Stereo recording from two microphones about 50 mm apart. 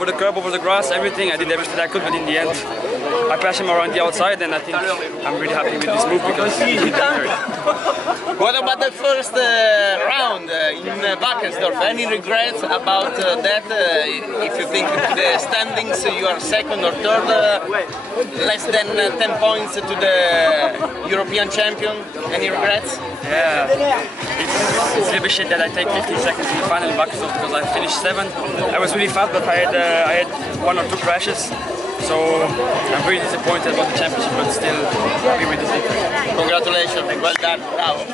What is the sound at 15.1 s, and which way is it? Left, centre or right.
Speech, centre.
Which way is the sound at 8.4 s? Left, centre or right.
Left.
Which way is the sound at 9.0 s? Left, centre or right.
Centre.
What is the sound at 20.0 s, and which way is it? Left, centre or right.
Speech, centre.